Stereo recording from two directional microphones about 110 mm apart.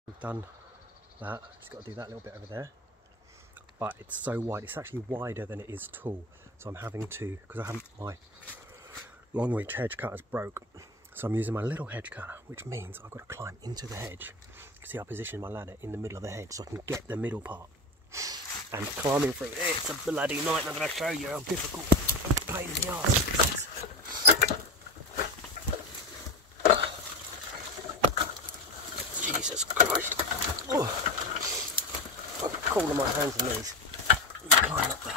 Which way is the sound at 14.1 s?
20° right (ahead or behind).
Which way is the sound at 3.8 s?
15° right (ahead or behind).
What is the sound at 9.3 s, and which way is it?
Speech, 10° right (ahead or behind).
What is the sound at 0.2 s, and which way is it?
Speech, 15° right (ahead or behind).